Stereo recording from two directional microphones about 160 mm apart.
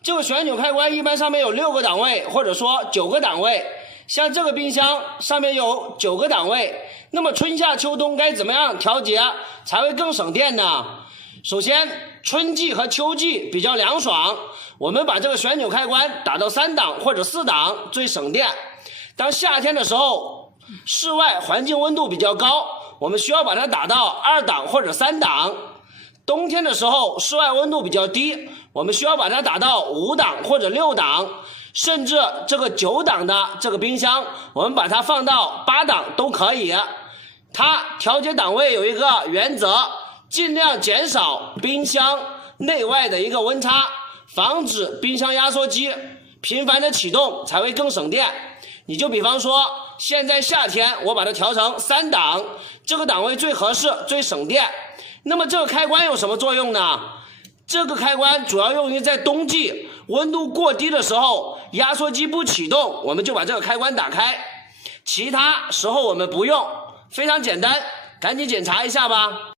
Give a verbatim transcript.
这个旋钮开关一般上面有六个档位，或者说九个档位。像这个冰箱上面有九个档位，那么春夏秋冬该怎么样调节才会更省电呢？首先，春季和秋季比较凉爽，我们把这个旋钮开关打到三档或者四档最省电。当夏天的时候，室外环境温度比较高，我们需要把它打到二档或者三档。冬天的时候，室外温度比较低，我们需要把它打到五档或者六档，甚至这个九档的这个冰箱，我们把它放到八档都可以。它调节档位有一个原则，尽量减少冰箱内外的一个温差，防止冰箱压缩机频繁的启动，才会更省电。你就比方说，现在夏天我把它调成三档，这个档位最合适，最省电。那么这个开关有什么作用呢？这个开关主要用于在冬季温度过低的时候，压缩机不启动，我们就把这个开关打开，其他时候我们不用。非常简单，赶紧检查一下吧。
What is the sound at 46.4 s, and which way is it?
A man's voice, 45° right (ahead or behind).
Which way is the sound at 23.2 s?
40° right (ahead or behind).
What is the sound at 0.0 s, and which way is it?
A man's voice, 50° right (ahead or behind).